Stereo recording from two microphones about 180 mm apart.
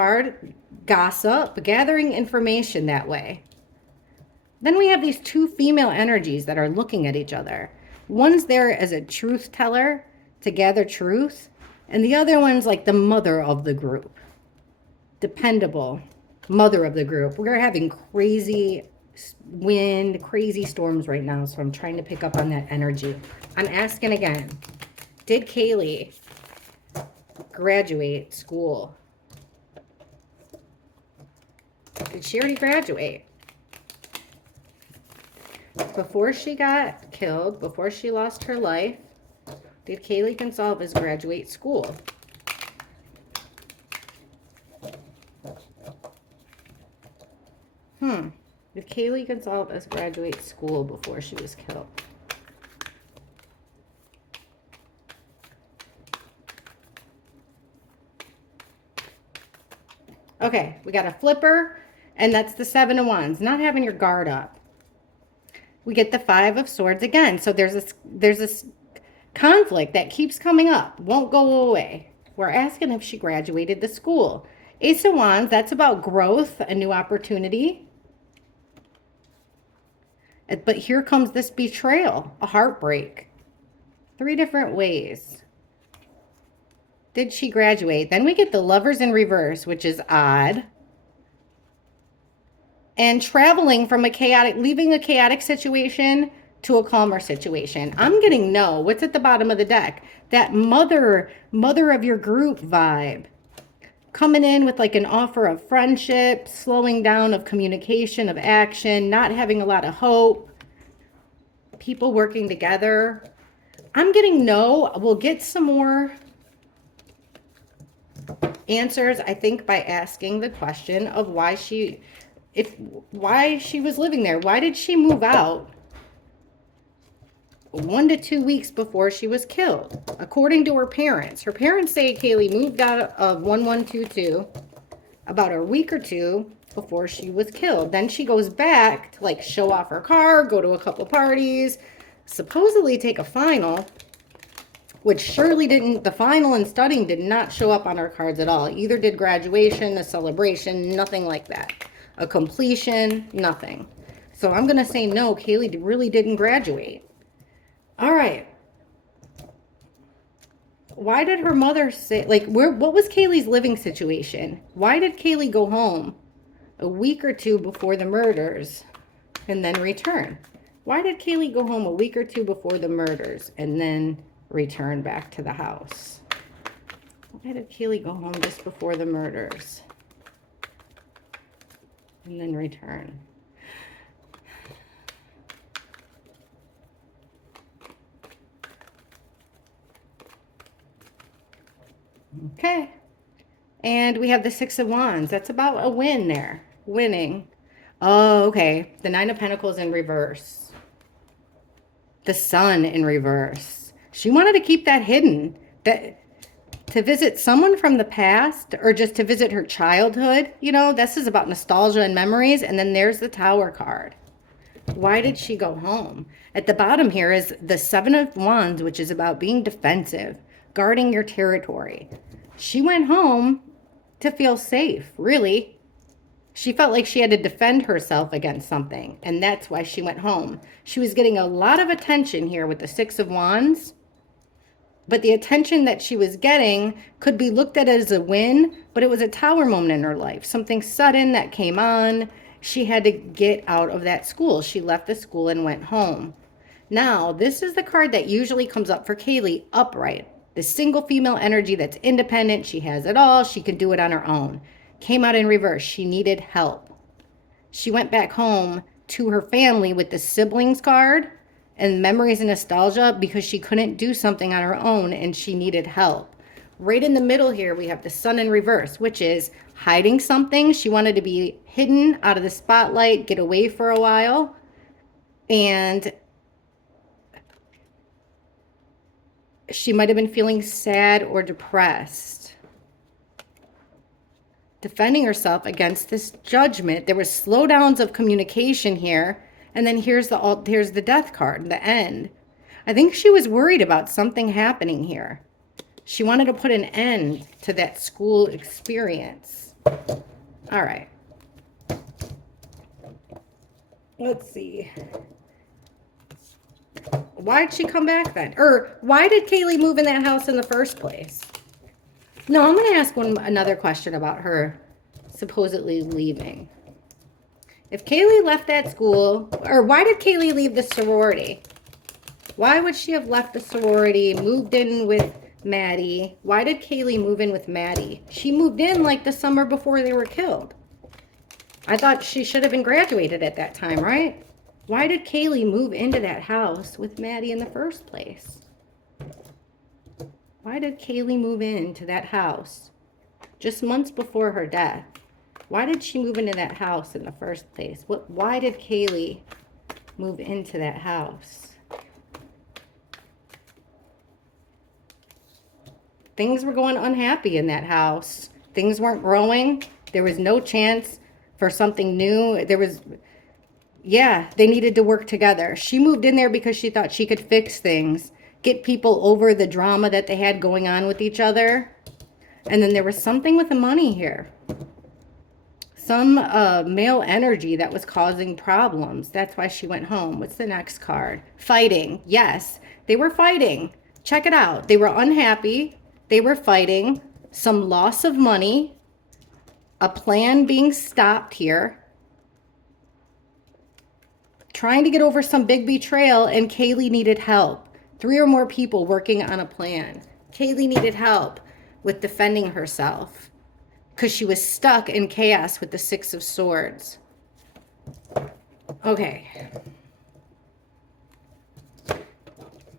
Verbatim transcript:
card, gossip, gathering information that way. Then we have these two female energies that are looking at each other. One's there as a truth teller to gather truth, and the other one's like the mother of the group. Dependable mother of the group. We're having crazy wind, crazy storms right now, so I'm trying to pick up on that energy. I'm asking again, did Kaylee graduate school? Did she already graduate? Before she got killed, before she lost her life, did Kaylee Goncalves graduate school? Hmm. Did Kaylee Goncalves graduate school before she was killed? Okay, we got a flipper, and that's the Seven of Wands. Not having your guard up. We get the Five of Swords again. So there's this, there's this conflict that keeps coming up. Won't go away. We're asking if she graduated the school. Ace of Wands, that's about growth, a new opportunity. But here comes this betrayal, a heartbreak. Three different ways. Did she graduate? Then we get the Lovers in reverse, which is odd. And traveling from a chaotic, leaving a chaotic situation to a calmer situation. I'm getting no. What's at the bottom of the deck? That mother, mother of your group vibe. Coming in with like an offer of friendship, slowing down of communication, of action, not having a lot of hope. People working together. I'm getting no. We'll get some more answers, I think, by asking the question of why she, if why she was living there. Why did she move out one to two weeks before she was killed? According to her parents. Her parents say Kaylee moved out of one one two two about a week or two before she was killed. Then she goes back to like show off her car, go to a couple parties, supposedly take a final, which surely didn't, the final and studying did not show up on our cards at all. Either did graduation, a celebration, nothing like that. A completion, nothing. So I'm going to say no, Kaylee really didn't graduate. All right. Why did her mother say, like, where, what was Kaylee's living situation? Why did Kaylee go home a week or two before the murders and then return? Why did Kaylee go home a week or two before the murders and then return back to the house? Why did Kaylee go home just before the murders and then return? Okay. And we have the Six of Wands. That's about a win there. Winning. Oh, okay. The Nine of Pentacles in reverse. The Sun in reverse. She wanted to keep that hidden. That to visit someone from the past or just to visit her childhood. You know, this is about nostalgia and memories. And then there's the Tower card. Why did she go home? At the bottom here is the Seven of Wands, which is about being defensive. Guarding your territory. She went home to feel safe, really. She felt like she had to defend herself against something, and that's why she went home. She was getting a lot of attention here with the Six of Wands, but the attention that she was getting could be looked at as a win, but it was a tower moment in her life, something sudden that came on. She had to get out of that school. She left the school and went home. Now, this is the card that usually comes up for Kaylee, upright. The single female energy that's independent. She has it all. She can do it on her own. Came out in reverse. She needed help. She went back home to her family with the siblings card and memories and nostalgia because she couldn't do something on her own and she needed help. Right in the middle here, we have the Sun in reverse, which is hiding something. She wanted to be hidden out of the spotlight, get away for a while. And she might have been feeling sad or depressed. Defending herself against this judgment. There was slowdowns of communication here. And then here's the here's the death card, the end. I think she was worried about something happening here. She wanted to put an end to that school experience. All right. Let's see. Why did she come back then? Or why did Kaylee move in that house in the first place? No, I'm going to ask one another question about her supposedly leaving. If Kaylee left that school, or why did Kaylee leave the sorority? Why would she have left the sorority, moved in with Maddie? Why did Kaylee move in with Maddie? She moved in like the summer before they were killed. I thought she should have been graduated at that time, right? Why did Kaylee move into that house with Maddie in the first place? Why did Kaylee move into that house just months before her death? Why did she move into that house in the first place? What? Why did Kaylee move into that house? Things were going unhappy in that house. Things weren't growing. There was no chance for something new. There was, yeah, they needed to work together. She moved in there because she thought she could fix things, get people over the drama that they had going on with each other. And then there was something with the money here. Some uh, male energy that was causing problems. That's why she went home. What's the next card? Fighting. Yes, they were fighting. Check it out. They were unhappy. They were fighting. Some loss of money. A plan being stopped here. Trying to get over some big betrayal, and Kaylee needed help. Three or more people working on a plan. Kaylee needed help with defending herself, because she was stuck in chaos with the Six of Swords. Okay.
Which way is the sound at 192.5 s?
50° left (ahead or behind).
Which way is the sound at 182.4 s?
50° left (ahead or behind).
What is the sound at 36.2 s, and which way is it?
Speech, 55° left (ahead or behind).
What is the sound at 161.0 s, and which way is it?
Speech, 50° left (ahead or behind).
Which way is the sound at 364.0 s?
50° left (ahead or behind).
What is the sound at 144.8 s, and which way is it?
Speech, 55° left (ahead or behind).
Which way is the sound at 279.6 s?
50° left (ahead or behind).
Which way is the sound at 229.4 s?
50° left (ahead or behind).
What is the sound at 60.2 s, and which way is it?
Speech, 50° left (ahead or behind).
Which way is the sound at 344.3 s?
50° left (ahead or behind).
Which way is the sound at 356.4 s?
50° left (ahead or behind).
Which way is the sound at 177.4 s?
50° left (ahead or behind).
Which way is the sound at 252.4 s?
50° left (ahead or behind).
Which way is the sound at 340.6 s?
50° left (ahead or behind).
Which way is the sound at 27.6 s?
55° left (ahead or behind).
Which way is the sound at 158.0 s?
50° left (ahead or behind).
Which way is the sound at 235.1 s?
50° left (ahead or behind).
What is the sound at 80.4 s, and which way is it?
A woman's voice, 50° left (ahead or behind).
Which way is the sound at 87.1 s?
50° left (ahead or behind).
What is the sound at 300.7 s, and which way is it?
Speech, 55° left (ahead or behind).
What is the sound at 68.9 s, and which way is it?
A woman's voice, 50° left (ahead or behind).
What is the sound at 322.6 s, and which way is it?
A woman's voice, 55° left (ahead or behind).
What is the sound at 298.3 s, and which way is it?
Speech, 50° left (ahead or behind).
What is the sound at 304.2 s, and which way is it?
Speech, 50° left (ahead or behind).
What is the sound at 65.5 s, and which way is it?
Speech, 50° left (ahead or behind).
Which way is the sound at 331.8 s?
60° left (ahead or behind).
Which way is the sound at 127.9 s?
50° left (ahead or behind).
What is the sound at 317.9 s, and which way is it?
Speech, 55° left (ahead or behind).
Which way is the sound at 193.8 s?
55° left (ahead or behind).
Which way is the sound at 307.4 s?
55° left (ahead or behind).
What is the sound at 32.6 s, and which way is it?
Speech, 50° left (ahead or behind).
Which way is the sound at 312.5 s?
55° left (ahead or behind).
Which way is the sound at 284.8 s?
55° left (ahead or behind).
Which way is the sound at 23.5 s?
55° left (ahead or behind).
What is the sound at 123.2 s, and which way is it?
Speech, 50° left (ahead or behind).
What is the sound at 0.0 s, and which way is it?
Speech, 50° left (ahead or behind).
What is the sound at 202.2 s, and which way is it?
Speech, 50° left (ahead or behind).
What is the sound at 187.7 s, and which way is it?
Shuffling cards, centre (ahead or behind).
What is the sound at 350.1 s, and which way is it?
Speech, 45° left (ahead or behind).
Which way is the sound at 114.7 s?
50° left (ahead or behind).